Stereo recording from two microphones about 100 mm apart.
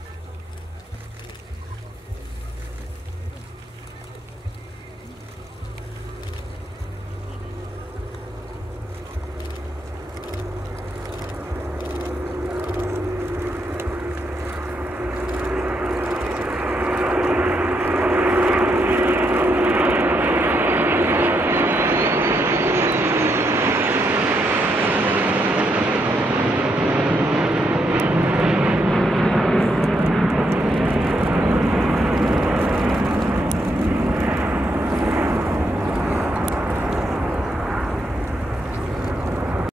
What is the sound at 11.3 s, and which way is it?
Vehicle, 20° right (ahead or behind).